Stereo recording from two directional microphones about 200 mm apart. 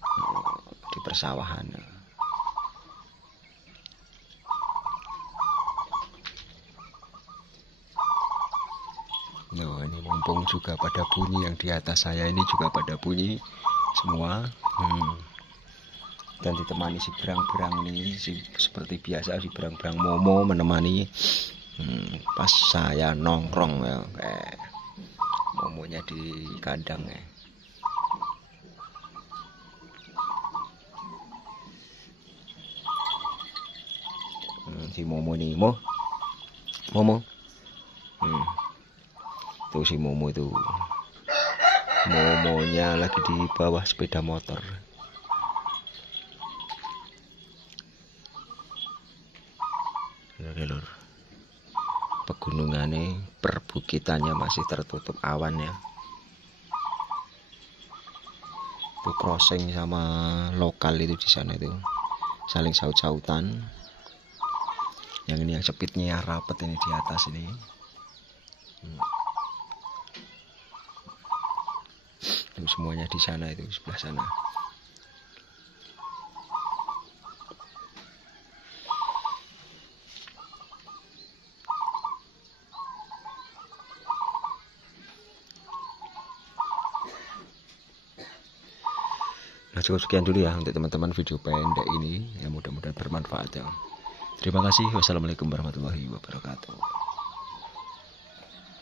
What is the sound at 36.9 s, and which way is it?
Speech, centre (ahead or behind).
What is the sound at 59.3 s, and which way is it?
Speech, 10° right (ahead or behind).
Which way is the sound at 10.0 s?
15° left (ahead or behind).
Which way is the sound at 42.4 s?
10° left (ahead or behind).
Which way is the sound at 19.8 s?
5° left (ahead or behind).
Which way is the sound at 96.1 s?
Centre (ahead or behind).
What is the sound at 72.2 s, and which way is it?
Speech, 10° right (ahead or behind).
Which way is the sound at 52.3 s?
Centre (ahead or behind).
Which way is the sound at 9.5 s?
30° left (ahead or behind).